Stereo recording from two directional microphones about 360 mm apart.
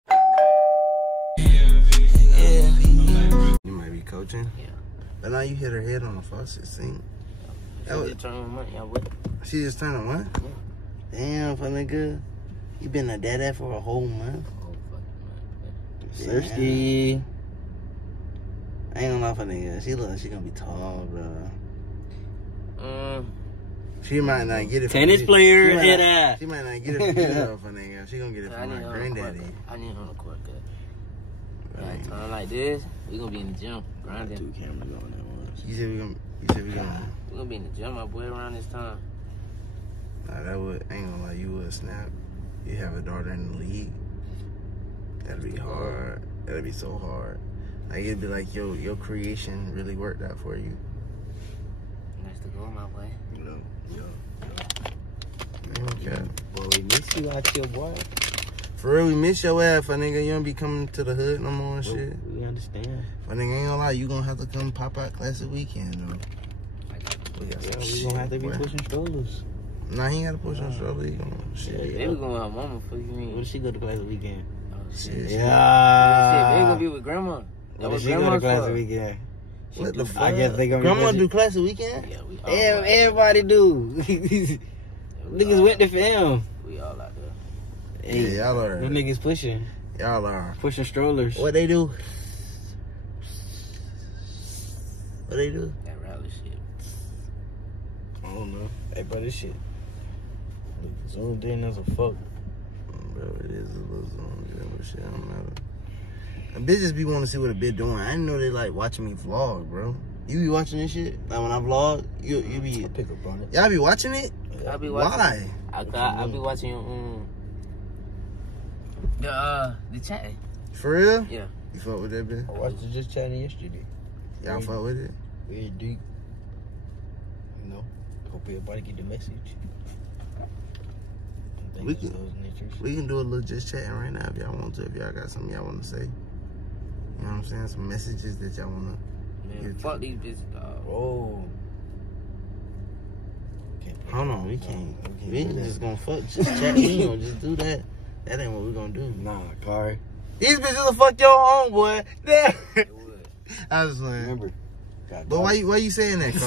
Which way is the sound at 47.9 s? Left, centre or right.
Centre.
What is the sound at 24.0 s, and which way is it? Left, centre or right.
Speech, centre.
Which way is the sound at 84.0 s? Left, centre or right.
Left.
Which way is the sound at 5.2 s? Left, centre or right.
Centre.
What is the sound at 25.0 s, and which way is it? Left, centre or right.
Speech, centre.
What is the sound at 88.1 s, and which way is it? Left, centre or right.
Speech, centre.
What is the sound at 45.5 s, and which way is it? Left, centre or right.
Speech, centre.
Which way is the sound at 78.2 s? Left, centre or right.
Centre.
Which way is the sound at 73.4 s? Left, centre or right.
Centre.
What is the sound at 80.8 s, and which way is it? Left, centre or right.
Speech, centre.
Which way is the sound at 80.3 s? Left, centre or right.
Centre.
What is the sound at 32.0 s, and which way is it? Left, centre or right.
Speech, centre.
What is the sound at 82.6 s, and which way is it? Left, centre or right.
Mantra, centre.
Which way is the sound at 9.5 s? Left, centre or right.
Centre.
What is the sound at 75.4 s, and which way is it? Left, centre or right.
Mantra, left.